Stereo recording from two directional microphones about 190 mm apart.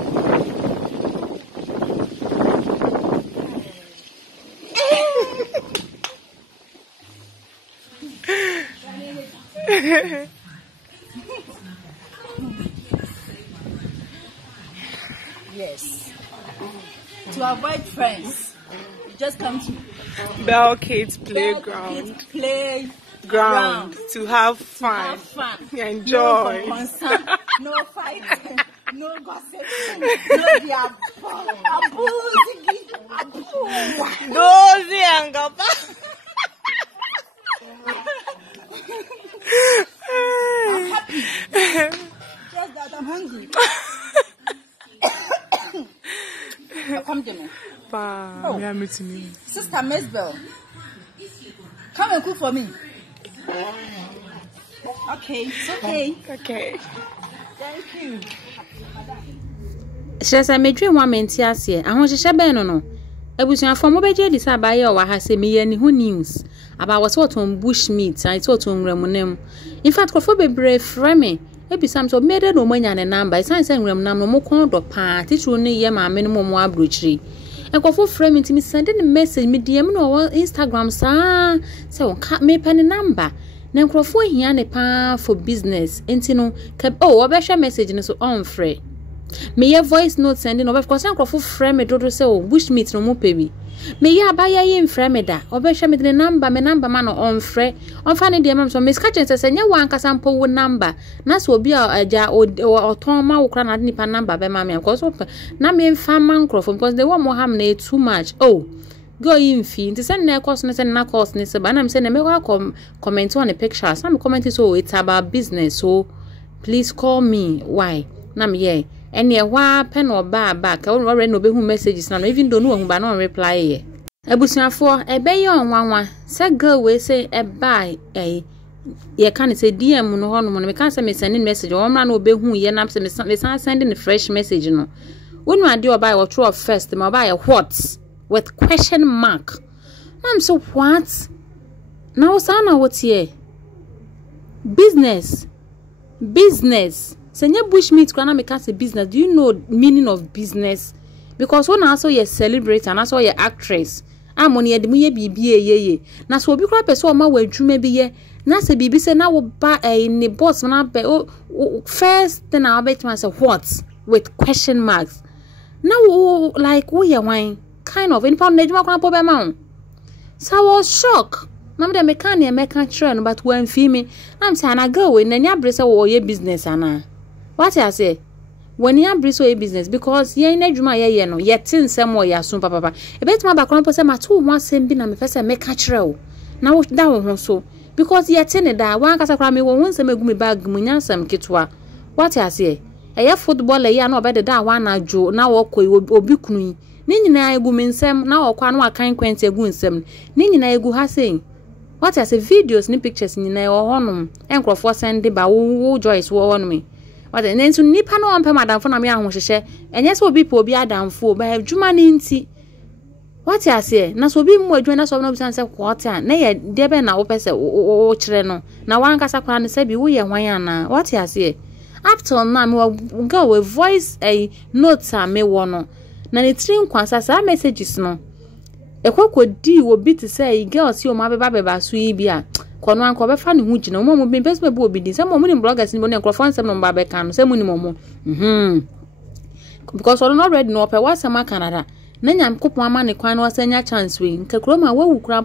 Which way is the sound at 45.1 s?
15° right (ahead or behind).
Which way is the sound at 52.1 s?
25° right (ahead or behind).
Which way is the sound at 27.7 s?
5° left (ahead or behind).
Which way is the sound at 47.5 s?
5° left (ahead or behind).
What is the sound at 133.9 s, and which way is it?
Speech, 20° left (ahead or behind).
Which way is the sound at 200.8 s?
15° left (ahead or behind).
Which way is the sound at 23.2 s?
Centre (ahead or behind).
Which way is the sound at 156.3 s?
15° left (ahead or behind).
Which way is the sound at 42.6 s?
20° right (ahead or behind).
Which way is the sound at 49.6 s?
20° right (ahead or behind).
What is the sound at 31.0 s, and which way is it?
Speech, 20° left (ahead or behind).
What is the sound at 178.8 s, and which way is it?
A woman's voice, 20° left (ahead or behind).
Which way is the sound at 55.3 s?
Centre (ahead or behind).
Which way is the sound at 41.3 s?
Centre (ahead or behind).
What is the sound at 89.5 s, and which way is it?
A woman's voice, 25° left (ahead or behind).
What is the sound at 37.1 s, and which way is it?
Dog, 15° left (ahead or behind).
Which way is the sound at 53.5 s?
30° left (ahead or behind).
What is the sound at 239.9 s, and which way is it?
A woman's voice, 15° left (ahead or behind).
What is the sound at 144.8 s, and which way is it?
Speech, 20° left (ahead or behind).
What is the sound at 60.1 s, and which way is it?
Speech, 20° left (ahead or behind).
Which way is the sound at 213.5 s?
10° left (ahead or behind).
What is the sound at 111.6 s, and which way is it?
A woman's voice, 20° left (ahead or behind).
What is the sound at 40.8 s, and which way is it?
Laughter, 15° left (ahead or behind).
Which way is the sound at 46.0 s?
Centre (ahead or behind).